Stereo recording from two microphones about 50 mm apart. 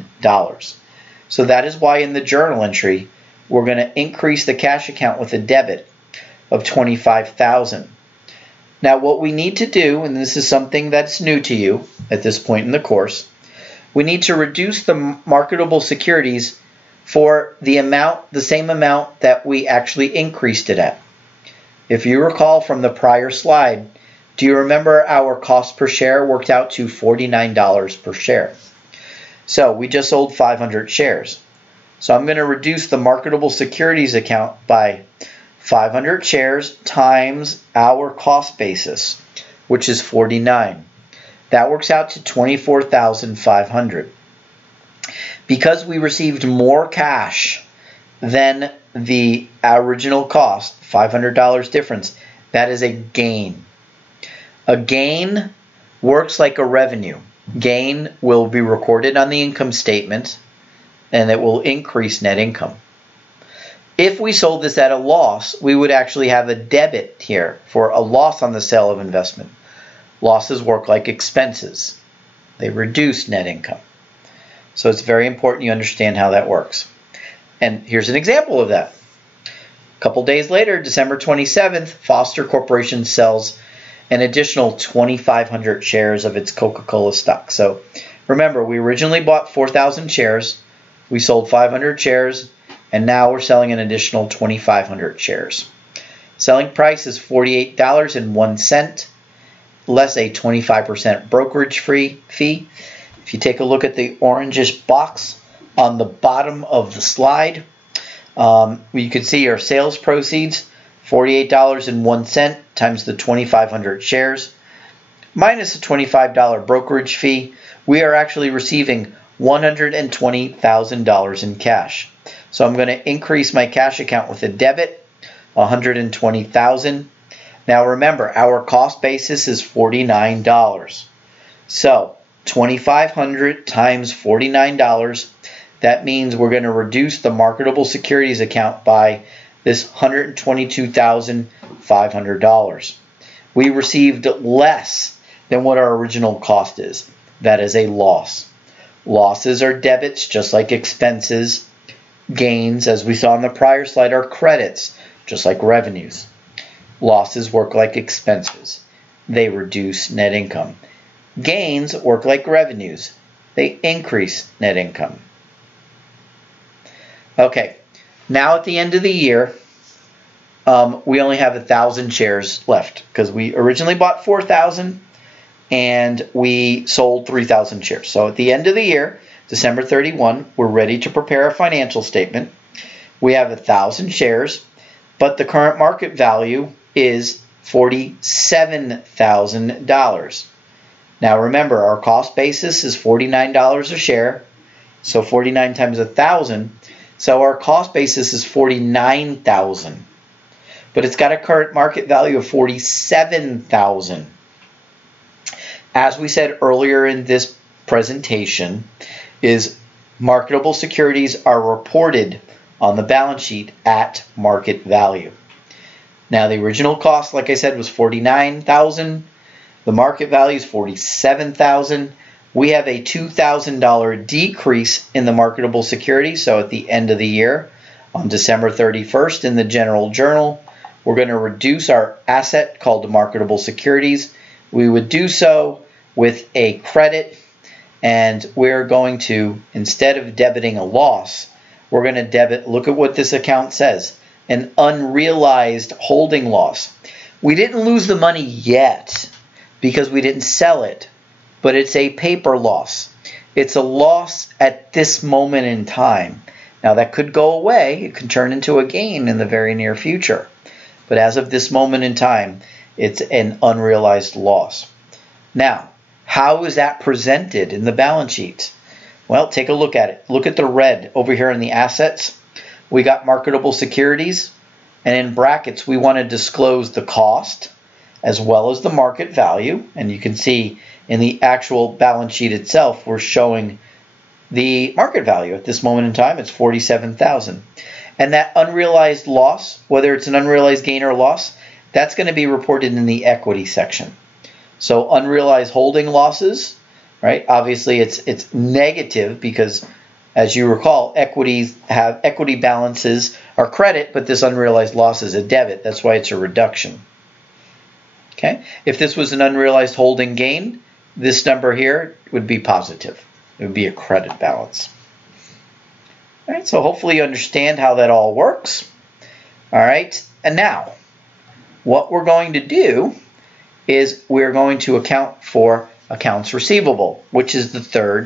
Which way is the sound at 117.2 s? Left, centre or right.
Centre.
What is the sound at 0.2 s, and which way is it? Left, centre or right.
Speech, centre.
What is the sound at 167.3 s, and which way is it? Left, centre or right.
Speech, centre.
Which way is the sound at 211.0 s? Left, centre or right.
Centre.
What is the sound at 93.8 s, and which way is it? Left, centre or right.
Speech, centre.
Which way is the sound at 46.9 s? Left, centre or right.
Centre.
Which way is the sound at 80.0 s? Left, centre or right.
Centre.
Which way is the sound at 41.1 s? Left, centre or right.
Centre.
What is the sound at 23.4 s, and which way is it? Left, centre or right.
Speech, centre.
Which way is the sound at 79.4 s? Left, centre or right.
Centre.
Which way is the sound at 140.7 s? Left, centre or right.
Centre.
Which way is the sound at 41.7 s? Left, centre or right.
Centre.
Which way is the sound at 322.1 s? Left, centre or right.
Centre.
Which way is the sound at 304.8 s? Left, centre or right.
Centre.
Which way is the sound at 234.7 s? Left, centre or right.
Centre.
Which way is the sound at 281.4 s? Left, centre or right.
Centre.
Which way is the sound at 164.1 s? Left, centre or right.
Centre.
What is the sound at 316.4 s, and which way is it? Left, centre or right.
Speech, centre.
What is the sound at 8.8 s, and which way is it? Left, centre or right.
Speech, centre.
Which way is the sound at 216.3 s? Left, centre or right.
Centre.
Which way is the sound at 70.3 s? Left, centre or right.
Centre.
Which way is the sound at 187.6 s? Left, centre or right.
Centre.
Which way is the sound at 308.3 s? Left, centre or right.
Centre.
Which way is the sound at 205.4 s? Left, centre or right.
Centre.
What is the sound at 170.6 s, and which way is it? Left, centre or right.
Speech, centre.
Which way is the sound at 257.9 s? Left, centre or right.
Centre.